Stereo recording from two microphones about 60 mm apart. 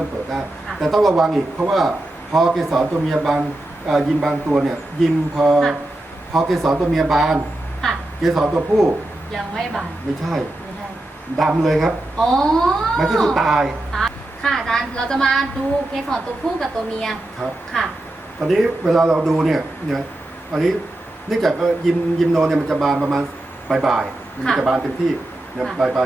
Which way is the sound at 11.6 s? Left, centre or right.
Centre.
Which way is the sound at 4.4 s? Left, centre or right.
Centre.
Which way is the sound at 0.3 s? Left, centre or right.
Centre.